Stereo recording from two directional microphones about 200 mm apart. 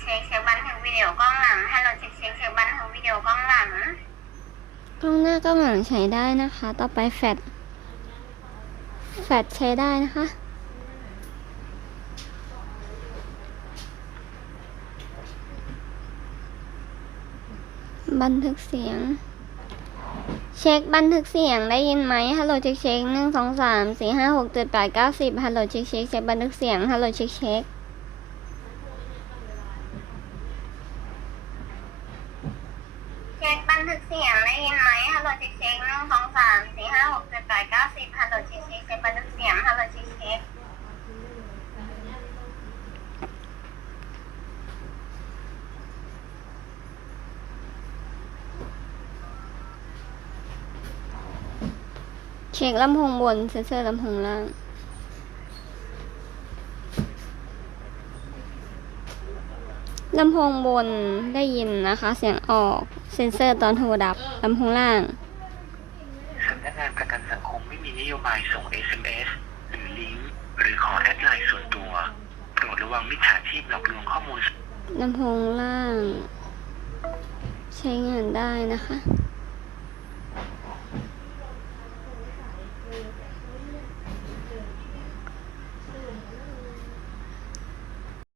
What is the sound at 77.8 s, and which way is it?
A woman's voice, 5° right (ahead or behind).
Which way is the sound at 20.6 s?
5° right (ahead or behind).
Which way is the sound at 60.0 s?
15° right (ahead or behind).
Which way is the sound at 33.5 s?
Centre (ahead or behind).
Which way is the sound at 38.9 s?
5° right (ahead or behind).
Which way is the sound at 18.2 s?
15° right (ahead or behind).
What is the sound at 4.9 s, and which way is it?
A woman's voice, 5° right (ahead or behind).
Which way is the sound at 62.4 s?
45° right (ahead or behind).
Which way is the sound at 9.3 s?
15° right (ahead or behind).